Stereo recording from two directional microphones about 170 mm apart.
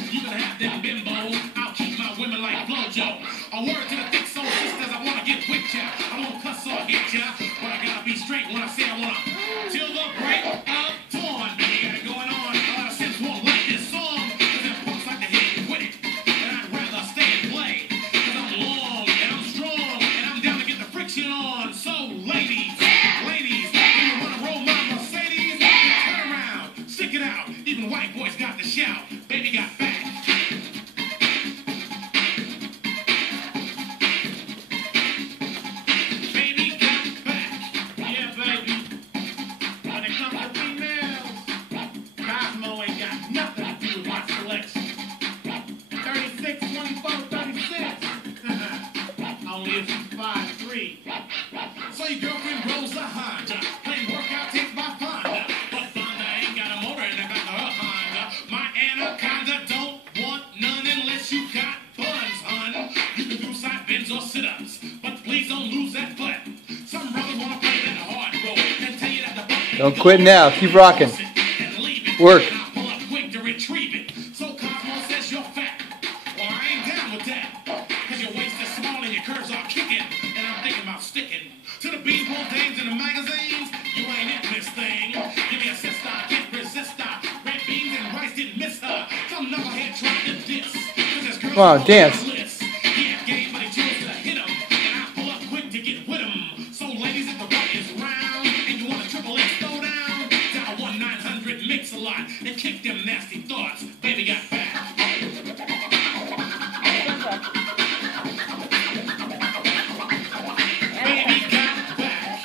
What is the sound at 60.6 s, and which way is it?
Music, centre (ahead or behind).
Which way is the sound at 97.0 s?
Centre (ahead or behind).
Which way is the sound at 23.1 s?
Centre (ahead or behind).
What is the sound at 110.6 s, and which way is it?
Music, centre (ahead or behind).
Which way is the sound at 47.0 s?
Centre (ahead or behind).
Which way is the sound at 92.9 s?
Centre (ahead or behind).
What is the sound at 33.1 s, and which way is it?
Music, 10° right (ahead or behind).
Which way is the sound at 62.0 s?
10° right (ahead or behind).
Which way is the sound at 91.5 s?
15° right (ahead or behind).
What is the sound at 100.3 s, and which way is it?
Music, centre (ahead or behind).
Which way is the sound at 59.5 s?
Centre (ahead or behind).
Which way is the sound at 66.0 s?
5° right (ahead or behind).